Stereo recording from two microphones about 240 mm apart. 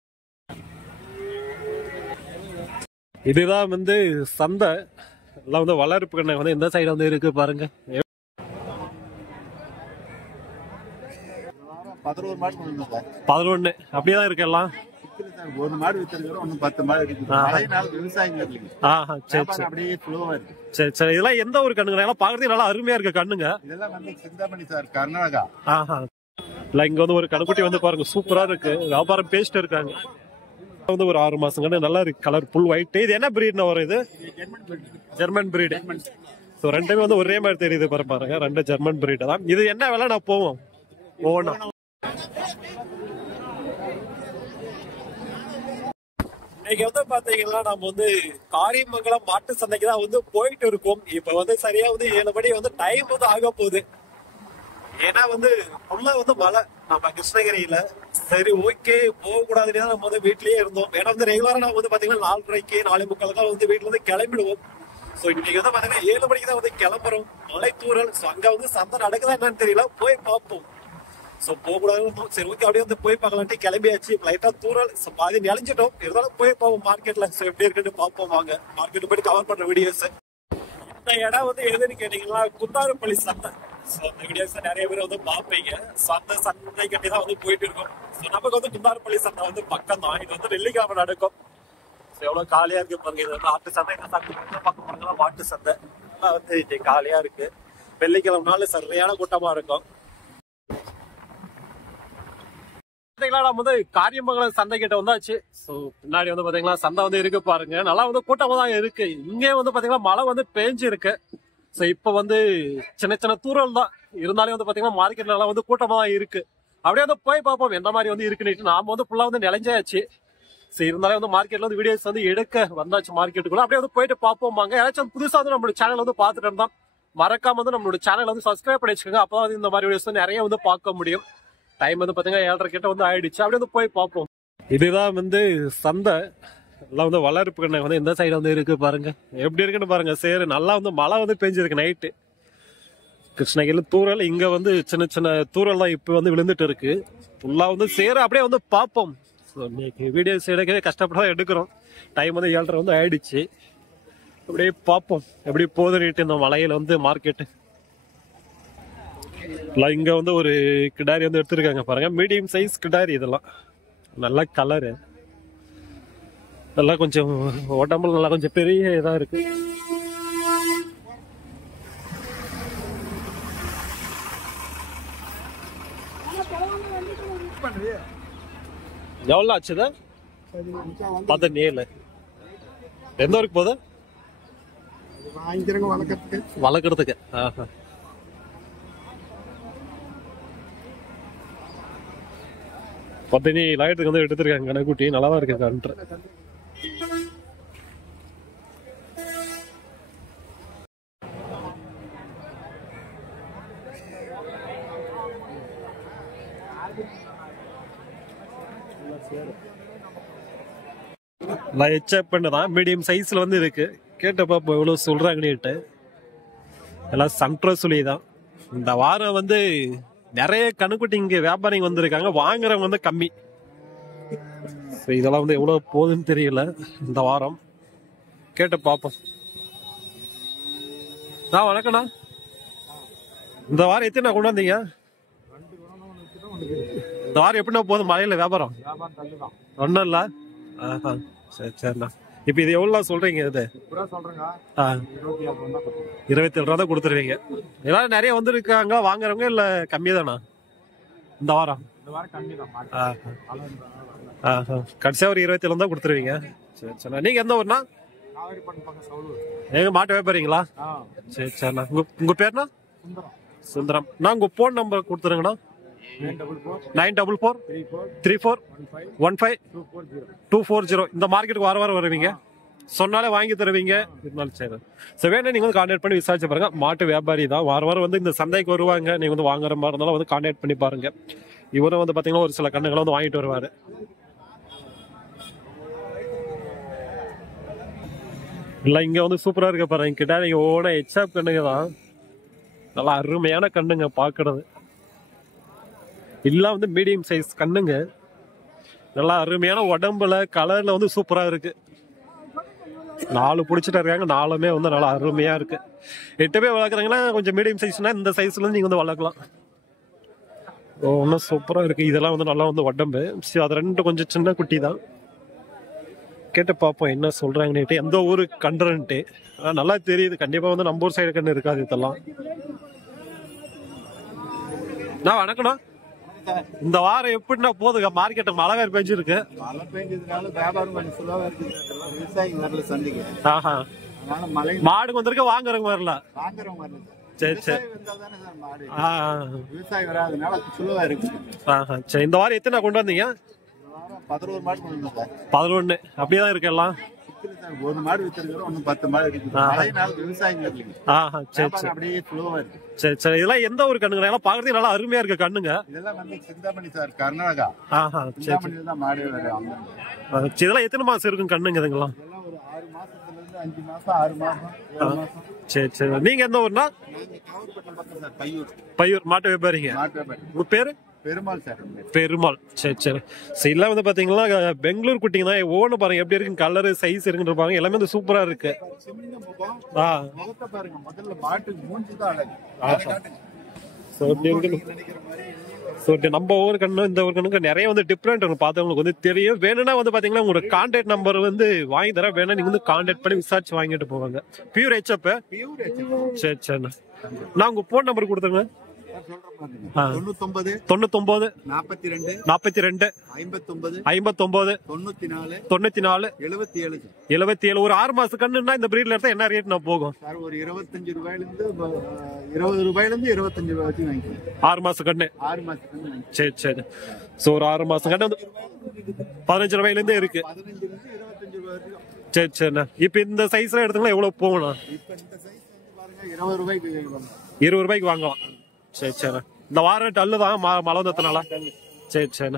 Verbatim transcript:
இதுதான் வந்து சந்தை எல்லாம் வந்து வளர்ப்பு கண்ணை வந்து இந்த சைடு வந்து இருக்கு பாருங்க. பதினொன்னு அப்படியேதான் இருக்கு எல்லாம். ஒரு மாடு வித்திருக்கிறோம், ஒன்னு பத்து மாடு இருக்கு. சரி சரி. இதெல்லாம் எந்த ஒரு கண்ணுங்க? எல்லாம் பாக்குறதுக்கு நல்லா அருமையா இருக்கு கண்ணுங்க. இதெல்லாம் வந்து சிந்தாமணி சார், கர்நாடகா. ஆஹா. இல்ல இங்க வந்து ஒரு கண்ணுக்குட்டி வந்து பாருங்க சூப்பரா இருக்கு. வியாபாரம் பேசிட்டு இருக்காங்க. வந்து ஒரு ஆறு மாசம் கண்ணு நல்லா இருக்கு. Colour full white. இது என்ன பிரீட்னு வரும்? இது ஜெர்மன் பிரீட். ஸோ ரெண்டுமே வந்து ஒரே மாதிரி தெரியுது பாருங்க. ரெண்டு ஜெர்மன் பிரீட் தான். இது என்ன விலை நான் போவோம் ஒவ்வொன்னா. இன்னைக்கு வந்து பாத்தீங்கன்னா நம்ம வந்து காரியமங்கலம் மாட்டு சந்தைக்கு தான் வந்து போயிட்டு இருக்கோம். இப்ப வந்து சரியா வந்து ஏழு மணி வந்து டைம் வந்து ஆக போகுது. ஏன்னா வந்து ஃபுல்லா வந்து மழை நம்ம கிருஷ்ணகிரியில. சரி ஓகே போக கூடாதுன்னு நம்ம வந்து வீட்லயே இருந்தோம். ஏன்னா வந்து ரெகுலரா நம்ம வந்து பாத்தீங்கன்னா நாலரைக்கு நாலு முக்கால் தான் வந்து வீட்டுல இருந்து கிளம்பிடுவோம். சோ இன்னைக்கு வந்து பாத்தீங்கன்னா ஏழு மணிக்கு தான் வந்து கிளம்புறோம். மழை தூரல். சோ அங்க வந்து சந்தை நடக்குதா என்னன்னு தெரியல, போய் பார்ப்போம். சோ போக கூடாதுன்னு சரி ஓகே அப்படியே வந்து போய் பார்க்கலான்ட்டு கிளம்பியாச்சு. லைட்டா தூரல் பாதி நினைஞ்சிட்டோம். இருந்தாலும் போய் பார்ப்போம் மார்க்கெட்ல. சோ எப்படி இருக்குன்னு பார்ப்போம் வாங்க. மார்க்கெட் போய் கவர் பண்ற வீடியோஸ். இந்த இடம் வந்து எதுன்னு கேட்டீங்கன்னா குத்தாரப்பள்ளி சந்தை. சோ அந்த வீடியோஸ் நிறைய பேர் வந்து பாப்பீங்க. சந்தை சந்தை கட்டி தான் வந்து போயிட்டு இருக்கோம். சோ நமக்கு வந்து குத்தாரப்பள்ளி சந்தை வந்து பக்கம் தான். இது வந்து வெள்ளிக்கிழமை நடக்கும். சோ எவ்வளவு காலியா இருக்கு பாருங்க. இது வந்து ஆட்டு சந்தை. இந்த சந்தை பக்கம் பாருங்க மாட்டு சந்தை வந்து காலியா இருக்கு. வெள்ளிக்கிழமை நாள் சரியான கூட்டமா இருக்கும். நம்ம வந்து காரியமங்கலம் சந்தை கிட்ட வந்தாச்சு. சோ பின்னாடி வந்து பாத்தீங்கன்னா சந்தை வந்து இருக்கு பாருங்க. நல்லா வந்து கூட்டமா தான் இருக்கு. இங்கே வந்து பாத்தீங்கன்னா மழை வந்து பேஞ்சு இருக்கு. சோ இப்ப வந்து சின்ன சின்ன தூரல் தான் இருந்தாலும் வந்து பாத்தீங்கன்னா மார்க்கெட்ல எல்லாம் வந்து கூட்டமா தான் இருக்கு. அப்படியே வந்து போய் பார்ப்போம் எந்த மாதிரி வந்து இருக்குன்னு. நாம வந்து ஃபுல்லா வந்து நிலைஞ்சாச்சு. சரி இருந்தாலும் வந்து மார்க்கெட்ல வந்து வீடியோஸ் வந்து எடுக்க வந்தாச்சு மார்க்கெட்டுக்குள்ள. அப்படியே வந்து போயிட்டு பார்ப்போம் வாங்க. யாராச்சும் புதுசா வந்து நம்மளோட சேனல் வந்து பாத்துட்டு இருந்தா மறக்காம வந்து நம்மளோட சேனல் வந்து சப்ஸ்கிரைப் பண்ணி வச்சுக்கோங்க. அப்பதான் வந்து இந்த மாதிரி வீடியோஸ் வந்து நிறைய வந்து பார்க்க முடியும். டைம் வந்து பாத்தீங்கன்னா ஏழரை கிட்ட வந்து ஆயிடுச்சு. அப்படியே வந்து போய் பார்ப்போம். இதுதான் வந்து சந்தை எல்லாம் வந்து வளர்ப்பு கண்ணை வந்து இந்த சைடு வந்து இருக்கு பாருங்க. எப்படி இருக்குன்னு பாருங்க. சரி நல்லா வந்து மழை வந்து பெஞ்சிருக்கு நைட்டு. கிருஷ்ணகிரியில தூரல். இங்க வந்து சின்ன சின்ன தூரல் தான் இப்ப வந்து விழுந்துட்டு இருக்கு. ஃபுல்லா வந்து சேர அப்படியே வந்து பார்ப்போம். வீடியோஸ் எடுக்கவே கஷ்டப்பட்டு எடுக்கிறோம். டைம் வந்து ஏழரை வந்து ஆயிடுச்சு. அப்படியே பார்ப்போம் எப்படி போதுட்டு இந்த மலையில வந்து மார்க்கெட்டு. இங்க வந்து ஒரு கிடாரி வந்து எடுத்துருக்காங்க பாருங்க. மீடியம் சைஸ் கிடாரி. இதெல்லாம் நல்ல கலரு. நல்லா கொஞ்சம் உடம்புல நல்லா கொஞ்சம் பெரிய இதா இருக்கு. எவ்வளவு ஆச்சுதா? பதினேழு. எந்த ஊருக்கு போகுது? வளர்க்கறதுக்கு. ஆஹா. பதினேழு ஆயிரத்துக்கு வந்து எடுத்திருக்காங்க கணக்குட்டி. நல்லாதான் இருக்கு கன்று. தான் மீடியம் சைஸ்ல வந்து இருக்கு. கேட்டப்பா எவ்வளவு சொல்றாங்கன்னு. எல்லாம் சன்ட்ரோ சொல்லி தான். இந்த வாரம் வந்து நிறைய கணுக்குட்டி இங்க வியாபாரிங்க வந்திருக்காங்க. வாங்குறவங்க வந்து கம்மி. இதெல்லாம் வந்து எவ்வளவு போகுதுன்னு தெரியல இந்த வாரம். கேட்ட பாப்போம். நான் வணக்கண்ணா. இந்த வாரம் எத்தனை கொண்டு வந்தீங்க? இந்த வாரம் எப்படின்னா போதும் மழையில வியாபாரம் ஒன்றும் இல்ல. சரி சரிண்ணா. இப்ப இது எவ்வளவு சொல்றீங்க? இது இருபத்தி ஏழு ரூபா தான் கொடுத்துருவீங்க. எல்லாரும் நிறைய வந்துருக்காங்க வாங்குறவங்க இல்ல கம்மியா தானா இந்த வாரம்? கடைசியா ஒரு இருபத்தி ஏழு தான் கொடுத்துருவீங்க. சரி சரிண்ணா. நீங்க எந்த ஊர்னா? எங்க மாட்டு வியாபாரிங்களா? சரி சரிண்ணா. உங்க உங்க பேர்னா? சுந்தரம். நான் உங்க phone number கொடுத்துருங்கண்ணா. Nine double four three four one five two four zero. இந்த மார்க்கெட்டுக்கு வார வாரம் வருவீங்க, சொன்னாலே வாங்கி தருவீங்க. இருந்தாலும் சரி சரி வேணா நீங்க வந்து கான்டாக்ட் பண்ணி விசாரிச்சு பாருங்க. மாட்டு வியாபாரி தான், வார வாரம் வந்து இந்த சந்தைக்கு வருவாங்க. நீங்க வந்து வாங்குற மாதிரி இருந்தாலும் வந்து கான்டாக்ட் பண்ணி பாருங்க. இவரும் வந்து பாத்தீங்கன்னா ஒரு சில கண்ணுகளை வந்து வாங்கிட்டு வருவாரு. இல்ல இங்க வந்து சூப்பரா இருக்க பாருங்க. கிட்ட நீங்க ஓன ஹெச்ஆப் கண்ணுங்க தான், நல்லா அருமையான கண்ணுங்க பாக்குறது. எல்லாம் வந்து மீடியம் சைஸ் கண்ணுங்க, நல்லா அருமையான உடம்புல கலர்ல வந்து சூப்பரா இருக்கு. நாலு பிடிச்சிட்டு இருக்காங்க, நாலுமே வந்து நல்லா அருமையா இருக்கு. எட்டு பேர் வளர்க்குறாங்கன்னா கொஞ்சம் மீடியம் சைஸ்னா இந்த சைஸ்ல இருந்து நீங்க வந்து வளர்க்கலாம். ஒன்னும் சூப்பரா இருக்கு. இதெல்லாம் வந்து நல்லா வந்து உடம்பு. சரி அது ரெண்டு கொஞ்சம் சின்ன குட்டி தான். கேட்டு பார்ப்போம் என்ன சொல்றாங்கன்னுட்டு, எந்த ஊரு கண்டுன்ட்டு. நல்லா தெரியுது கண்டிப்பா வந்து நம்ம ஊர் சைடு கண்ணு இருக்காது இதெல்லாம். நான் வணக்கண்ணா. இந்த வாரம் எப்படின்னா போதுங்க மார்க்கெட் மழை வேறு பெஞ்சிருக்கு. மழை பெஞ்சதுனால வியாபாரம் கொஞ்சம் சுலபா இருக்கு. விவசாயிங்க வரல சந்தைக்கு. ஆஹா. அதனால மழை மாடு வந்திருக்க வாங்குறவங்க வரல. வாங்குறவங்க வரல. சரி சரி. வந்தாதானே சார் மாடு. ஆ விவசாயி வராதனால சுலபா இருக்கு. ஆஹா. சரி இந்த வாரம் எத்தனை கொண்டு வந்தீங்க? இந்த வாரம் பதினொன்று மாடு கொண்டு வந்தோம் சார். பதினொன்று அப்படியே தான் இருக்கு எல்லாம். ஒரு மாடு வித்துருக்கோம், ஒன்னு பத்து மாடு இருக்கு. மழைனால விவசாயிங்க வரல. ஆஹா. சரி சரி. அப்படியே சுலபா இருக்கு. சரி சரி. இதெல்லாம் எந்த ஒரு கண்ணுங்க? எல்லாம் பாக்குறதுக்கு நல்லா அருமையா இருக்கு கண்ணுங்க. இதெல்லாம் வந்து சிந்தாமணி சார், கர்நாடகா. ஆஹா. சிந்தாமணில தான் மாடு வரும். இதெல்லாம் எத்தனை மாசம் இருக்கும் கண்ணுங்க இதுங்கெல்லாம்? இதெல்லாம் ஒரு ஆறு மாசத்துல இருந்து அஞ்சு மாசம் ஆறு மாசம் ஏழு மாசம். சரி சரி. நீங்க எந்த ஊர்னா? நாங்க காவல்பட்டினம் பக்கம் சார். பையூர். பையூர் மாட்டு வியாபாரிங்க. மாட்டு வியாபாரி. உங்க பேரு? பெருமாள் சார். பெருமாள். சரி சரி. எல்லாம் வந்து பாத்தீங்கன்னா பெங்களூர் குட்டிங்க தான். ஓன்னு பாருங்க எப்படி இருக்கு, கலரு சைஸ் இருக்குன்னு பாருங்க. எல்லாமே வந்து சூப்பரா இருக்கு. நம்ம ஊர் கண்ணு இந்த ஊர் கண்ணுக்கு நிறைய வந்து டிஃபரெண்ட் பார்த்தவங்களுக்கு வந்து தெரியும். வேணும்னா வந்து பாத்தீங்கன்னா உங்களோட கான்டாக்ட் நம்பர் வந்து வாங்கி தர, வேணா நீங்க வந்து கான்டாக்ட் பண்ணி விசாரிச்சு வாங்கிட்டு போவாங்க. Pure HF. சரி சரி. நான் உங்க போன் நம்பர் கொடுத்துருங்க. தொண்ணூத்தொன்பது நாற்பத்தி ரெண்டு நாற்பத்தி ரெண்டு ஐம்பத்தொன்பது ஐம்பத்தொன்பது தொண்ணூத்தி நாலு தொண்ணூத்தி நாலு எழுபத்தி ஏழு எழுபத்தி ஏழு. ஒரு ஆறு மாசம் கண்ணுன்னா இந்த பிரீட்ல எடுத்தா என்ன ரேட் நான் போகும் சார்? ஒரு இருபத்தஞ்சு ரூபாயில இருந்து இருபது ரூபாயில இருந்து இருபத்தஞ்சு ரூபாய் வரைக்கும் வாங்கிக்கலாம். ஆறு மாசம் கண்ணு. ஆறு மாசம் கண்ணு. சரி சரி. சோ ஒரு ஆறு மாசம் கண்ணு வந்து பதினஞ்சு ரூபாயில இருந்து இருக்கு. பதினஞ்சு இருந்து இருபத்தஞ்சு ரூபாய் வரைக்கும். சரி சரிண்ணா. இப்ப இந்த சைஸ்ல எடுத்தீங்கன்னா எவ்வளவு போகணும்? இப்ப இந்த சைஸ் வந்து பாருங்க இருபது ரூபாய்க்கு இருபது ரூபாய்க்கு வாங்கலாம். சரி சரி. இந்த வாரம் டல்லு தான் மழை வந்ததுனால. சரி சரி.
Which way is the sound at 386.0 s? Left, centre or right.
Centre.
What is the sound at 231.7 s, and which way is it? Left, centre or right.
A man's voice, left.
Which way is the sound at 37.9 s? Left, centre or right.
Centre.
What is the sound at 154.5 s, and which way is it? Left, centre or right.
Speech, centre.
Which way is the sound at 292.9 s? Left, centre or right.
Centre.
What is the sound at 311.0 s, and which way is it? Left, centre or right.
A man's voice, centre.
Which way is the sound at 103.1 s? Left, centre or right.
Centre.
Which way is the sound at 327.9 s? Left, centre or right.
Centre.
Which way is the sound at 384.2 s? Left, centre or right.
Centre.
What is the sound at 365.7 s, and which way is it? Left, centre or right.
A man's voice, centre.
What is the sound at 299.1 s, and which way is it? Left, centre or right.
A man's voice, centre.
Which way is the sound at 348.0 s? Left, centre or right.
Centre.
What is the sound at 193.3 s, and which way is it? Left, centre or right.
A man's voice, centre.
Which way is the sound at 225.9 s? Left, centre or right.
Right.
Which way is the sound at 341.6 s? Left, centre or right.
Centre.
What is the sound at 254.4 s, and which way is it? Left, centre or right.
A man's voice, centre.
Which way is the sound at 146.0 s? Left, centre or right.
Right.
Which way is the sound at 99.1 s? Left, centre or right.
Centre.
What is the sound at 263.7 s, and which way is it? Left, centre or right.
A man's voice, centre.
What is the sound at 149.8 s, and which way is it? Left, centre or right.
Speech, right.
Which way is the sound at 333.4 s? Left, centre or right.
Centre.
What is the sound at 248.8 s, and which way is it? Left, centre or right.
A man's voice, centre.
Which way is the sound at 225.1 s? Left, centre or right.
Centre.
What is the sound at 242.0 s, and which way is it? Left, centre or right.
A man's voice, centre.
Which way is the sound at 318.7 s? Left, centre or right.
Centre.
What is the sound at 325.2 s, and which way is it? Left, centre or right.
A man's voice, centre.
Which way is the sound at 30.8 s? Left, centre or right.
Centre.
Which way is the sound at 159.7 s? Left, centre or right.
Centre.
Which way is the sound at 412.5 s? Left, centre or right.
Centre.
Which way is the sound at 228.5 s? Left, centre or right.
Centre.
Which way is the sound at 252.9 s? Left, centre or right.
Centre.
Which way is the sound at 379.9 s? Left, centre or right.
Centre.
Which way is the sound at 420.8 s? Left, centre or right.
Centre.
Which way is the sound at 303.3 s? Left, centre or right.
Centre.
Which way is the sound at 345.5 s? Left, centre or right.
Centre.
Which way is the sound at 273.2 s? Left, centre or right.
Centre.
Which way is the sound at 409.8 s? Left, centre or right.
Centre.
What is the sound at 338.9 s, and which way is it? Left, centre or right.
A man's voice, centre.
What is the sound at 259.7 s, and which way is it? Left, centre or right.
A man's voice, centre.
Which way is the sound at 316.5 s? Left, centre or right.
Centre.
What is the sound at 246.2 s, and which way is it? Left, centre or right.
A man's voice, centre.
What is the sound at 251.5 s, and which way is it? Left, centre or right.
A man's voice, centre.